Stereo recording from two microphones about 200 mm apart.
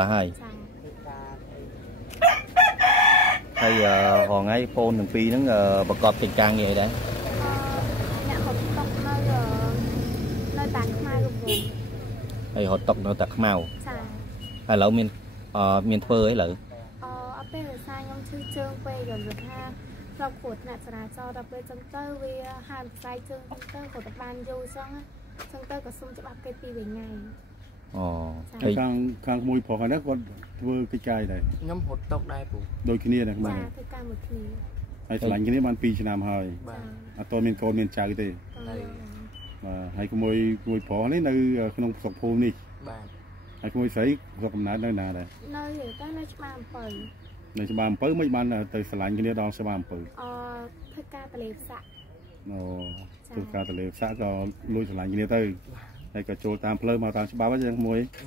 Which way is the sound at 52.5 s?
55° right (ahead or behind).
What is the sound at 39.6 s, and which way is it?
Speech, 45° right (ahead or behind).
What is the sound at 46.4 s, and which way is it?
Speech, 10° right (ahead or behind).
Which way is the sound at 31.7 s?
Centre (ahead or behind).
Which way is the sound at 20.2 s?
10° right (ahead or behind).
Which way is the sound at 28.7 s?
45° right (ahead or behind).